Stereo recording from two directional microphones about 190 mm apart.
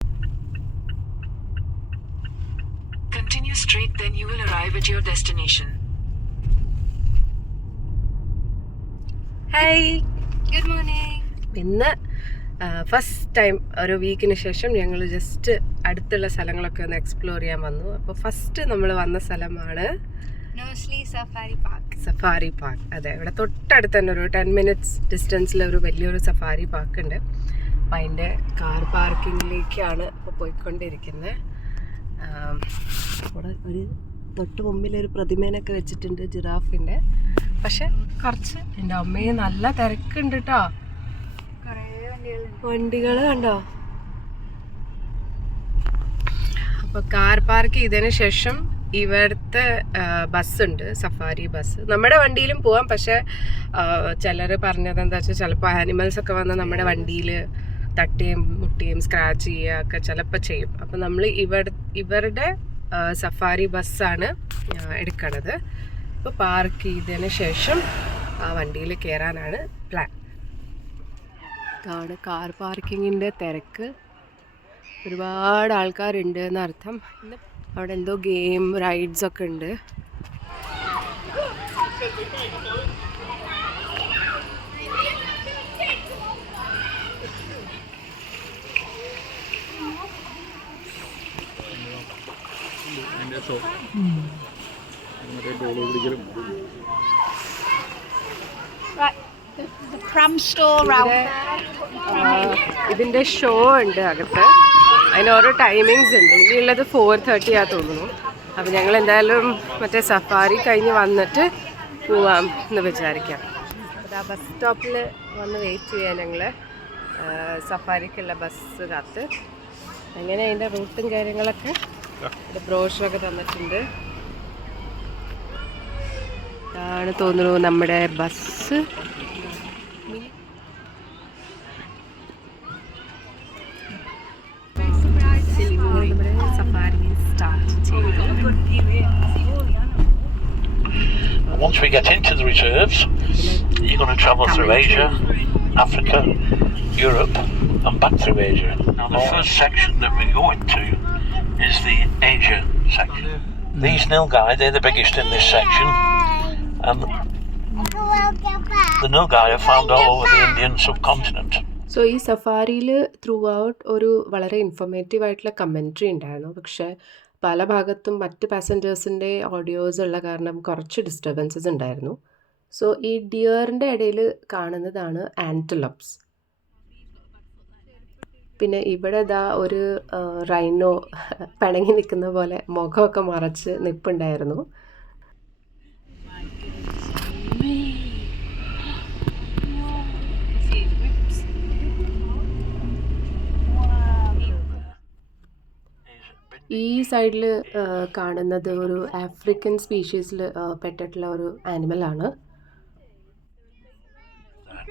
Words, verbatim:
Continue straight, then you will arrive at your destination. Hi. Good morning. ഇന്ന് first time ഒരു വീക്കിന് ശേഷം ഞങ്ങൾ just അടുത്തുള്ള സ്ഥലങ്ങളൊക്കെ ഒന്ന് എക്സ്പ്ലോർ ചെയ്യാൻ വന്നു. അപ്പോൾ ഫസ്റ്റ് നമ്മൾ വന്ന സ്ഥലമാണ് Knowsley safari park. Safari park അതെ, ഇവിടെ തൊട്ടടുത്ത് തന്നെ ഒരു ടെൻ മിനിറ്റ്സ് ഡിസ്റ്റൻസിൽ ഒരു വലിയൊരു സഫാരി പാർക്ക് ഉണ്ട്. അപ്പം അതിൻ്റെ കാർ പാർക്കിങ്ങിലേക്കാണ് ഇപ്പോൾ പോയിക്കൊണ്ടിരിക്കുന്നത്. അവിടെ ഒരു തൊട്ട് മുമ്പിലൊരു പ്രതിമേനൊക്കെ വെച്ചിട്ടുണ്ട് ജിറാഫിൻ്റെ. പക്ഷെ കുറച്ച് എൻ്റെ അമ്മയെ നല്ല തിരക്കുണ്ട് കേട്ടോ. വണ്ടികൾ കണ്ടോ. അപ്പോൾ കാർ പാർക്ക് ചെയ്തതിന് ശേഷം ഇവിടുത്തെ ബസ്സുണ്ട്, സഫാരി ബസ്. നമ്മുടെ വണ്ടിയിലും പോവാം. പക്ഷെ ചിലർ പറഞ്ഞത് എന്താ വെച്ചാൽ ചിലപ്പോൾ ആനിമൽസൊക്കെ വന്ന് നമ്മുടെ വണ്ടിയിൽ തട്ടിയും മുട്ടിയും സ്ക്രാച്ച് ചെയ്യുക ഒക്കെ ചിലപ്പോൾ ചെയ്യും. അപ്പം നമ്മൾ ഇവിടെ ഇവരുടെ സഫാരി ബസ്സാണ് എടുക്കണത്. ഇപ്പോൾ പാർക്ക് ചെയ്തതിന് ശേഷം ആ വണ്ടിയിൽ കയറാനാണ് പ്ലാൻ. ഇതാണ് കാർ പാർക്കിങ്ങിൻ്റെ തിരക്ക്. ഒരുപാട് ആൾക്കാരുണ്ട് എന്നർത്ഥം. അവിടെ എന്തോ ഗെയിം റൈഡ്സ് ഒക്കെ ഉണ്ട്. ഇതിൻ്റെ ഷോ ഉണ്ട് അകത്ത്. അതിന് ഓരോ ടൈമിങ്സ് ഉണ്ട്. ഇനിയുള്ളത് ഫോർ തേർട്ടി ആ തോന്നുന്നു. അപ്പം ഞങ്ങൾ എന്തായാലും മറ്റേ സഫാരി കഴിഞ്ഞ് വന്നിട്ട് പോവാം എന്ന് വിചാരിക്കാം. അപ്പോൾ ആ ബസ് സ്റ്റോപ്പിൽ വന്ന് വെയിറ്റ് ചെയ്യാൻ ഞങ്ങൾ സഫാരിക്കുള്ള ബസ് കാത്ത്. അങ്ങനെ അതിൻ്റെ റൂട്ടും കാര്യങ്ങളൊക്കെ ബ്രോഷറൊക്കെ തന്നിട്ടുണ്ട്. ഇതാണ് തോന്നുന്നു നമ്മുടെ ബസ്. നമ്മുടെ സഫാരി സ്റ്റാർട്ട് ചെയ്തു. Once we get into the reserves, you're going to travel through Asia, Africa, Europe, and back through Asia. Now, the first section that we go into is the Asia section. These nilgai, they're the biggest in this section, and the nilgai are found all over the Indian subcontinent. So ഈ സഫാരിയിൽ through out ഒരു വളരെ informative ആയിട്ടുള്ള commentary ഉണ്ടായിരുന്നു. പക്ഷേ പല ഭാഗത്തും മറ്റ് പാസഞ്ചേഴ്സിൻ്റെ audios ഉള്ള കാരണം കുറച്ച് ഡിസ്റ്റർബൻസസ് ഉണ്ടായിരുന്നു. സോ ഈ ഡിയറിൻ്റെ ഇടയിൽ കാണുന്നതാണ് ആൻറ്റലോപ്സ്. പിന്നെ ഇവിടെ ഇതാ ഒരു റൈനോ പിണങ്ങി നിൽക്കുന്ന പോലെ മുഖമൊക്കെ മറച്ച് നിൽപ്പുണ്ടായിരുന്നു. ഈ സൈഡിൽ കാണുന്നത് ഒരു ആഫ്രിക്കൻ സ്പീഷീസിൽ പെട്ടിട്ടുള്ള ഒരു ആനിമലാണ്.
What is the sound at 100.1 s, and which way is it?
A woman's voice, 60° left (ahead or behind).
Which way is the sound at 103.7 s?
10° right (ahead or behind).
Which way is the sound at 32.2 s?
10° left (ahead or behind).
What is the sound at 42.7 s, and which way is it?
Speech, 40° right (ahead or behind).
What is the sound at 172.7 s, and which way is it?
A woman's voice, 20° right (ahead or behind).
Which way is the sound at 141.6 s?
45° left (ahead or behind).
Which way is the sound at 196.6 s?
30° right (ahead or behind).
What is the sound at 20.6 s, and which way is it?
Speech, 5° right (ahead or behind).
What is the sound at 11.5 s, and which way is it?
A woman's voice, 10° left (ahead or behind).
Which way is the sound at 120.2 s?
20° right (ahead or behind).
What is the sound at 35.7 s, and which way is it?
Speech, 45° left (ahead or behind).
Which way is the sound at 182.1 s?
25° right (ahead or behind).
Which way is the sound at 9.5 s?
15° left (ahead or behind).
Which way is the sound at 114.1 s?
15° right (ahead or behind).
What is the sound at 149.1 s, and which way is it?
A man's voice, 55° left (ahead or behind).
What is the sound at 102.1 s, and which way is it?
Speech, 40° right (ahead or behind).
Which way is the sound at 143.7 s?
50° left (ahead or behind).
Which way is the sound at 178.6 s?
30° right (ahead or behind).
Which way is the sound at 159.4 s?
15° left (ahead or behind).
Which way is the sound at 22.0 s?
15° left (ahead or behind).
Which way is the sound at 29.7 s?
30° right (ahead or behind).